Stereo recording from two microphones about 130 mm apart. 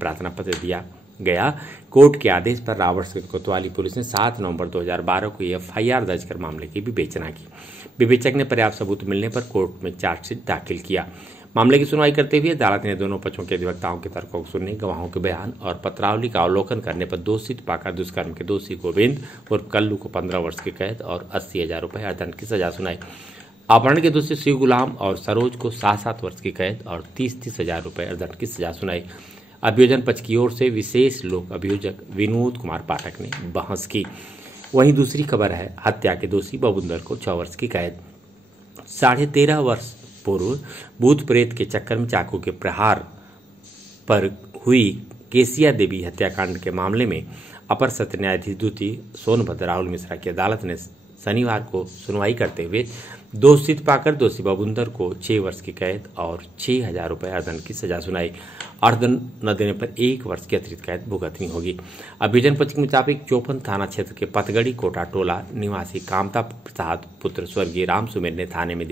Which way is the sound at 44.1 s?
15° right (ahead or behind).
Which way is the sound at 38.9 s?
15° right (ahead or behind).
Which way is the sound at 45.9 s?
15° right (ahead or behind).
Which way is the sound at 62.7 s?
25° right (ahead or behind).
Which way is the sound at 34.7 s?
30° right (ahead or behind).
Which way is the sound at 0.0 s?
15° right (ahead or behind).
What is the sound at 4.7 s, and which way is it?
A man's voice, 15° right (ahead or behind).